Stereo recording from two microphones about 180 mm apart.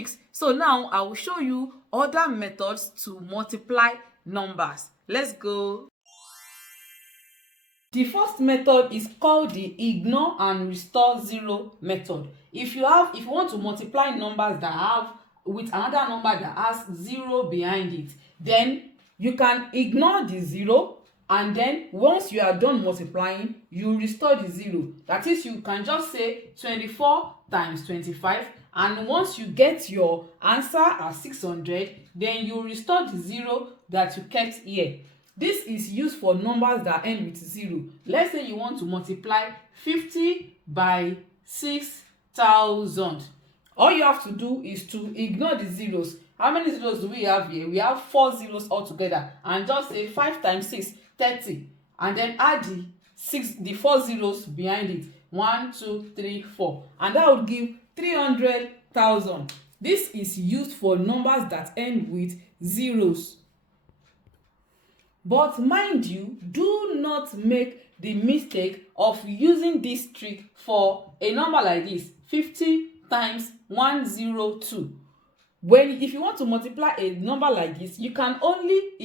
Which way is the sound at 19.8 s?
55° right (ahead or behind).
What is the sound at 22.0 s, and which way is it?
Speech, 50° right (ahead or behind).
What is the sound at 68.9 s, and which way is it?
Speech, 35° right (ahead or behind).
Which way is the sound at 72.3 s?
25° right (ahead or behind).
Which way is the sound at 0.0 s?
5° right (ahead or behind).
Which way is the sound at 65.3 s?
55° right (ahead or behind).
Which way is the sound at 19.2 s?
60° right (ahead or behind).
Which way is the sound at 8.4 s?
55° right (ahead or behind).